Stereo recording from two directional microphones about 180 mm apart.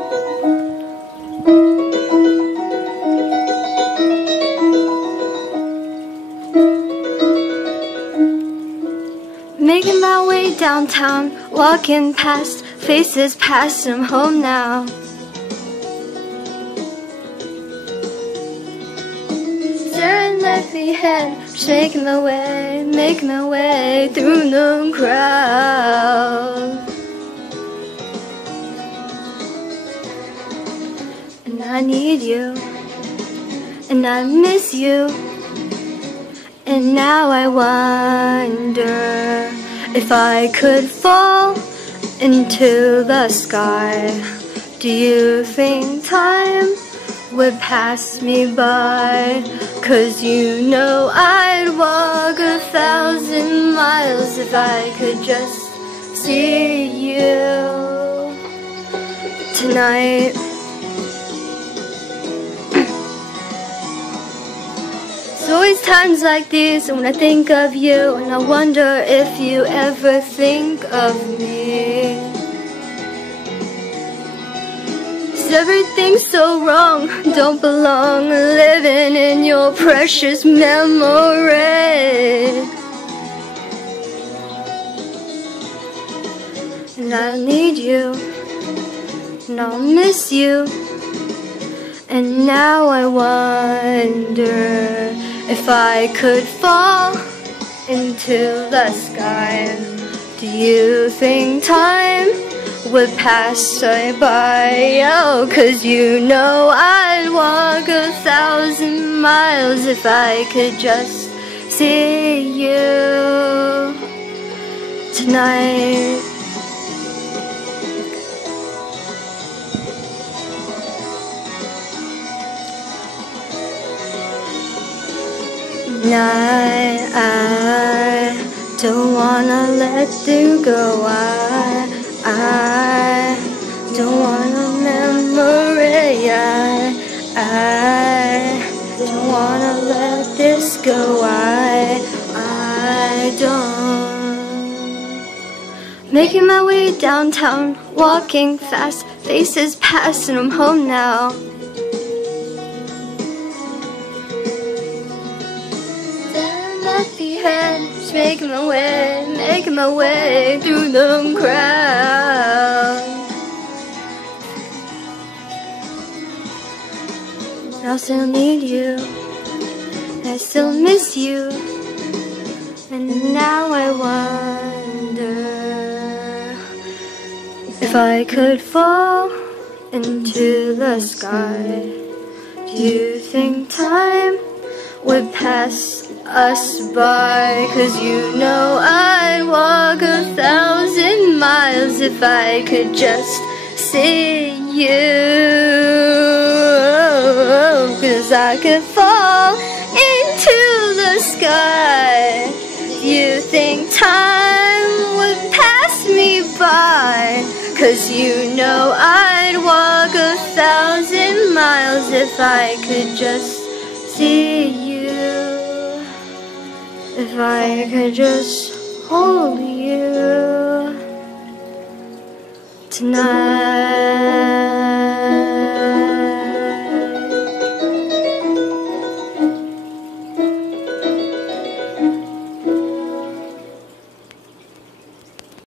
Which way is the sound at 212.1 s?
5° right (ahead or behind).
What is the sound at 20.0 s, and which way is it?
Child singing, 5° right (ahead or behind).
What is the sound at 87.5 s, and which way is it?
Child singing, centre (ahead or behind).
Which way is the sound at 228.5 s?
40° left (ahead or behind).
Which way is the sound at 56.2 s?
10° right (ahead or behind).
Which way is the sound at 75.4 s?
Centre (ahead or behind).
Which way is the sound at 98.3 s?
5° right (ahead or behind).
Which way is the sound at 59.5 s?
5° right (ahead or behind).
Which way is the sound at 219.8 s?
5° right (ahead or behind).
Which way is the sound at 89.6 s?
5° left (ahead or behind).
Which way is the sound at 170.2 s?
5° right (ahead or behind).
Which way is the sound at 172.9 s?
5° right (ahead or behind).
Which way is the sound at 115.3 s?
5° right (ahead or behind).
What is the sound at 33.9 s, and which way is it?
Music, 5° right (ahead or behind).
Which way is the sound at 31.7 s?
5° right (ahead or behind).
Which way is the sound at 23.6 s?
5° right (ahead or behind).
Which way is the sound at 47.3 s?
5° right (ahead or behind).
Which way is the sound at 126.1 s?
Centre (ahead or behind).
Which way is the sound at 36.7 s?
5° right (ahead or behind).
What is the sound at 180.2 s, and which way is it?
Music, 10° right (ahead or behind).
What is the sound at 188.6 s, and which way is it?
Music, 5° right (ahead or behind).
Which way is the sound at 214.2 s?
Centre (ahead or behind).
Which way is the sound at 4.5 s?
25° left (ahead or behind).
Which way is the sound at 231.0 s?
40° left (ahead or behind).